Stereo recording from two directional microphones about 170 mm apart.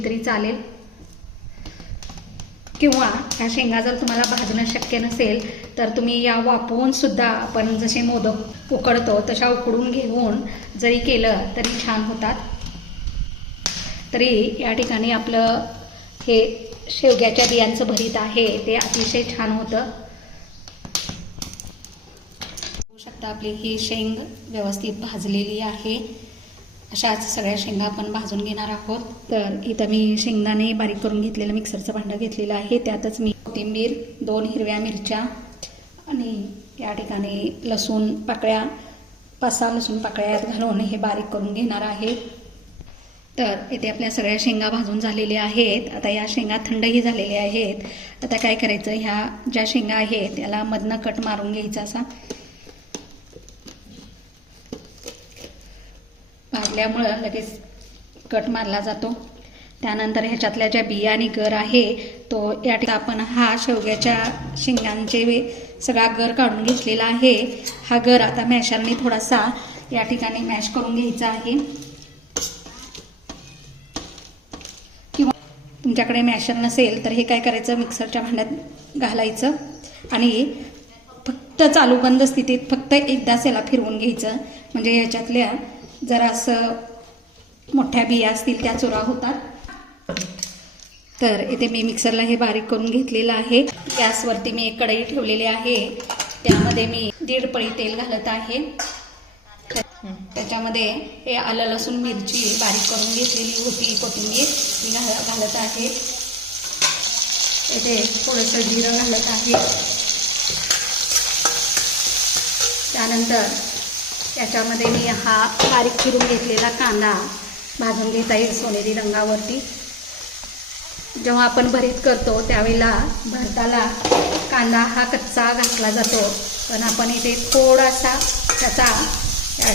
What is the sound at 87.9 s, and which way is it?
A woman's voice, 40° right (ahead or behind).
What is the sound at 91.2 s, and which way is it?
A woman's voice, 50° right (ahead or behind).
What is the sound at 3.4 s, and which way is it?
A woman's voice, 50° left (ahead or behind).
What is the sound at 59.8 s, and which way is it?
A woman's voice, 35° right (ahead or behind).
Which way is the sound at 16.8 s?
30° left (ahead or behind).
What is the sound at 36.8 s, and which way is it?
A woman's voice, 40° right (ahead or behind).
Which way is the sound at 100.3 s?
50° right (ahead or behind).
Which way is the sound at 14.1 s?
35° left (ahead or behind).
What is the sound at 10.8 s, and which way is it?
A woman's voice, 45° left (ahead or behind).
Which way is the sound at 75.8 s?
45° right (ahead or behind).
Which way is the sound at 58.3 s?
40° right (ahead or behind).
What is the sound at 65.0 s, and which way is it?
A woman's voice, 45° right (ahead or behind).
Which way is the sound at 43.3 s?
50° right (ahead or behind).